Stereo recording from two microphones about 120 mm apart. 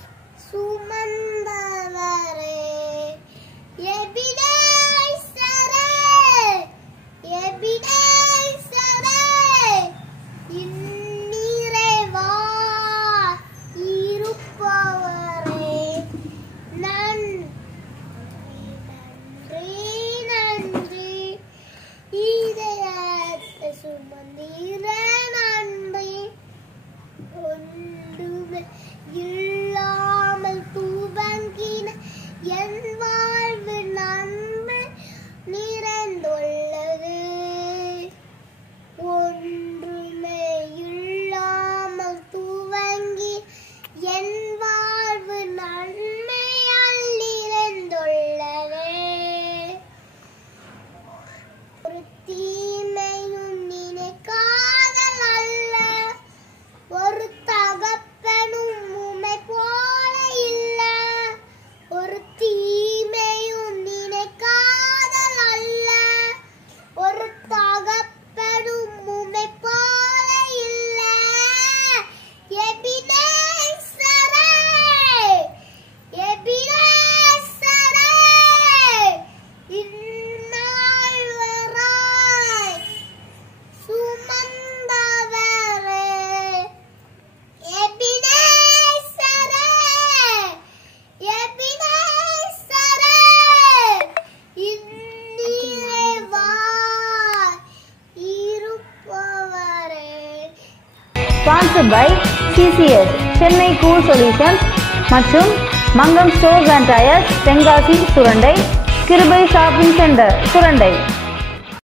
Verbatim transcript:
സുമന്തവരേ എവിടെ സരേ എവിടെ സരേ ഇന്നിറവാ ഇരുപ്പവരേ നന്ദി നന്ദി இதயத்தை சுமந்திர நன்றி ஒன்றுமே இல்லாமல் தூவங்கின என் வாழ்வு நன்மை நிறைந்துள்ளது ஒன்றுமே இல்லாமல் தூவங்கி என் வாழ்வு நன்மையால் நிறைந்துள்ளது ஒரு தீமையும் நினைக்காதல் அல்ல ஒரு தகப்பனும் உம்மை போல இல்ல ஒரு தீமையும் நினைக்காதல் அல்ல ஒரு தகப்பனும் உம்மை போல இல்ல எபினேசரே எபினேசரே இந்நாள் வரை சுமந்தவரே எபினேசரே எபினேசரே இந்நிறைவா இருப்பவரே. Sponsored by C C S Chennai Cool Solutions மற்றும் மங்கம் Stores and Tires Tenkasi Surandai கிருபை ஷாப்பிங் சென்டர் சுரண்டை.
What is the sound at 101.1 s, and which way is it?
Speech, centre (ahead or behind).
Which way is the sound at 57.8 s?
25° right (ahead or behind).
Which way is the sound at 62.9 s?
25° right (ahead or behind).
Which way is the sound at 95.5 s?
25° right (ahead or behind).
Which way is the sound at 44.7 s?
25° right (ahead or behind).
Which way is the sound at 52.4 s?
15° right (ahead or behind).